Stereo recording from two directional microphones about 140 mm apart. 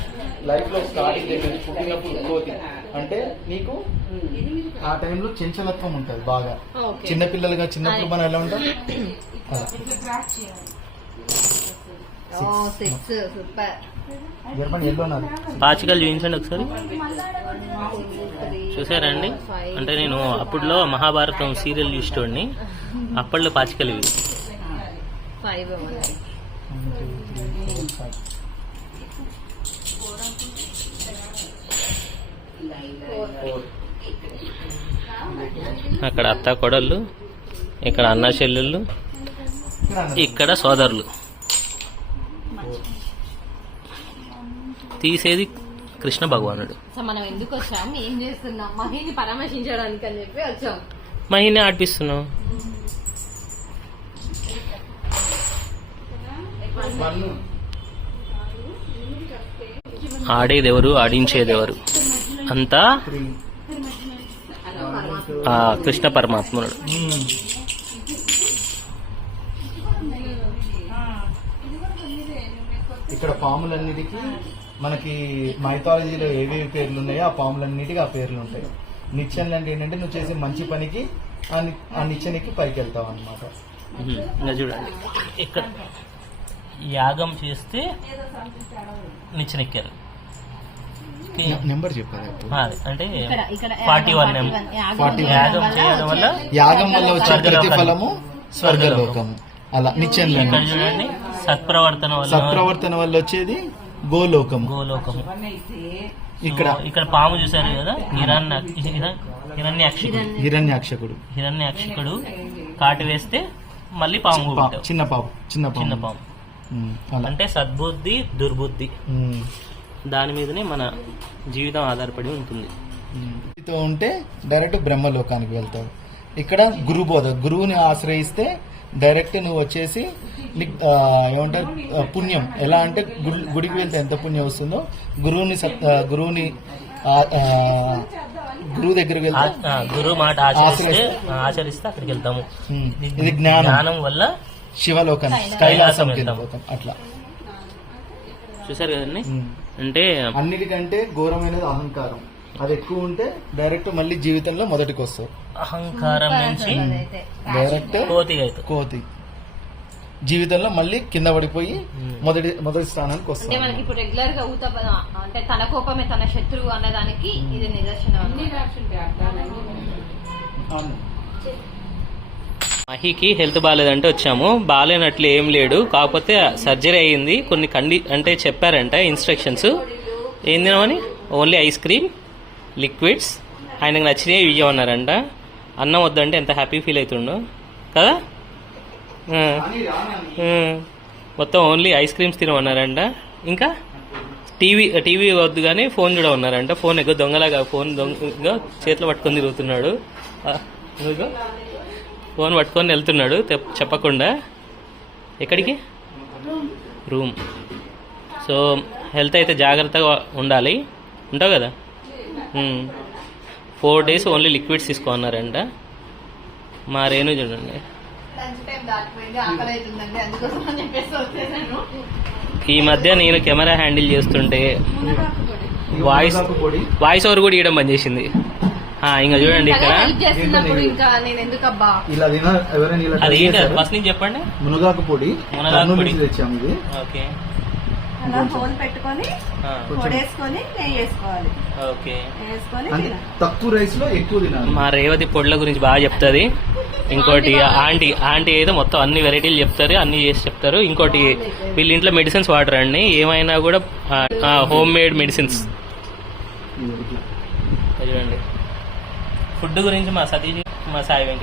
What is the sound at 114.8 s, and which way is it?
Speech, 45° left (ahead or behind).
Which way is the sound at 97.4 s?
20° left (ahead or behind).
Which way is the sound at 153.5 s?
55° left (ahead or behind).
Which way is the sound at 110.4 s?
50° left (ahead or behind).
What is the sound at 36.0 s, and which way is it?
A man's voice, 5° left (ahead or behind).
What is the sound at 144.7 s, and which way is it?
Speech, 75° left (ahead or behind).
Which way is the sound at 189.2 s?
Centre (ahead or behind).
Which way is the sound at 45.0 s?
Centre (ahead or behind).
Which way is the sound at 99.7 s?
50° left (ahead or behind).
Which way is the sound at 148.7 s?
10° left (ahead or behind).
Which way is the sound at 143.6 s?
20° left (ahead or behind).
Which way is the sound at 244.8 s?
Centre (ahead or behind).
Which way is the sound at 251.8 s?
10° left (ahead or behind).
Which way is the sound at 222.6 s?
5° left (ahead or behind).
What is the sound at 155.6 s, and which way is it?
Speech, 10° left (ahead or behind).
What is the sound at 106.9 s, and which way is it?
A man's voice, 15° left (ahead or behind).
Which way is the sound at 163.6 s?
30° right (ahead or behind).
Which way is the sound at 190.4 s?
Centre (ahead or behind).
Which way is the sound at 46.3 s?
20° left (ahead or behind).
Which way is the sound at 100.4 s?
15° left (ahead or behind).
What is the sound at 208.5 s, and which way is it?
Speech, 10° left (ahead or behind).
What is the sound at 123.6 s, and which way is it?
A man's voice, 65° left (ahead or behind).